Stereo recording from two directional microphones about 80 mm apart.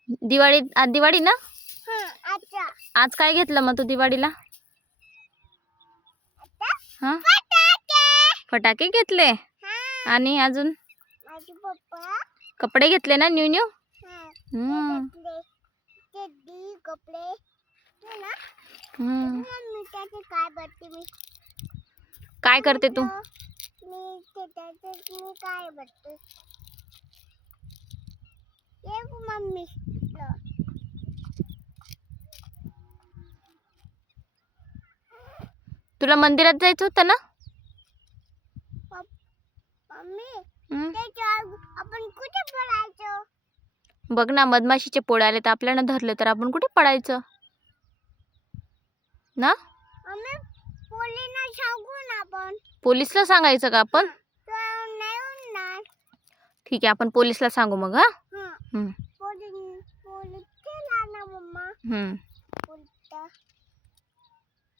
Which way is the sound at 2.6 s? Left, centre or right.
Right.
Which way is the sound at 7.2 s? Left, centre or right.
Centre.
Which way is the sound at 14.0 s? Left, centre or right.
Centre.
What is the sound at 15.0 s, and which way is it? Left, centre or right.
Child singing, centre.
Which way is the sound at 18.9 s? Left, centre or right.
Right.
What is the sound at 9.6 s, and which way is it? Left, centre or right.
Baby cry, centre.